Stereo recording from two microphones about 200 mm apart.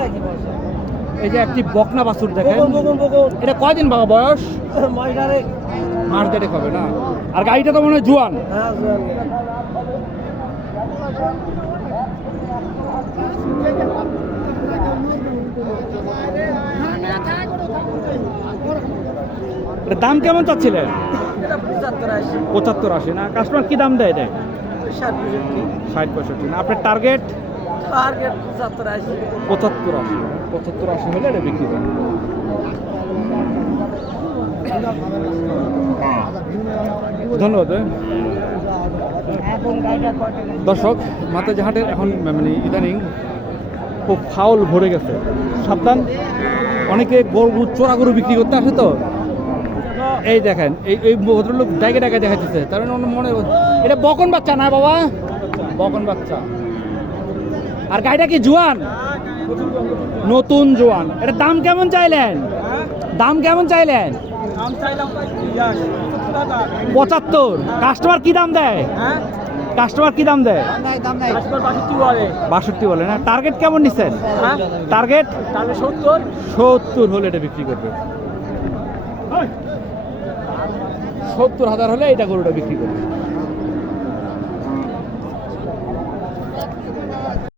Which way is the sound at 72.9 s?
30° right (ahead or behind).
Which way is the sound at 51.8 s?
40° right (ahead or behind).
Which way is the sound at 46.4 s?
65° right (ahead or behind).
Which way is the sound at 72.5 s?
10° right (ahead or behind).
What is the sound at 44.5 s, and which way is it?
Speech, 25° right (ahead or behind).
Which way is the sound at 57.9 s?
40° right (ahead or behind).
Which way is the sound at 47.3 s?
15° right (ahead or behind).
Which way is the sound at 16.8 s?
55° right (ahead or behind).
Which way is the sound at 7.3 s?
40° right (ahead or behind).